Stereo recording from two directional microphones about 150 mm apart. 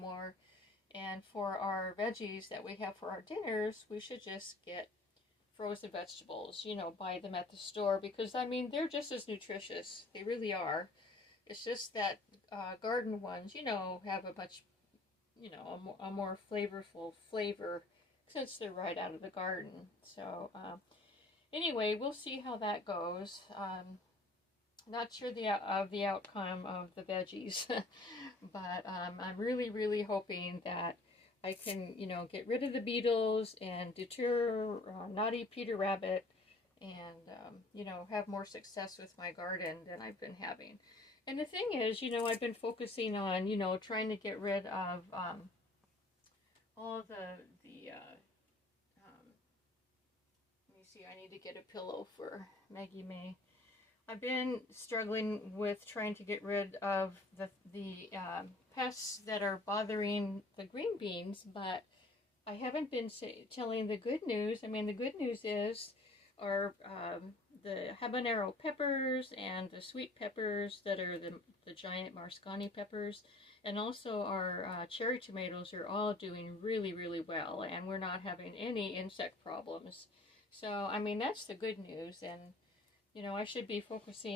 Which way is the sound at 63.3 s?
40° left (ahead or behind).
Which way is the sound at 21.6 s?
35° left (ahead or behind).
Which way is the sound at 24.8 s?
30° left (ahead or behind).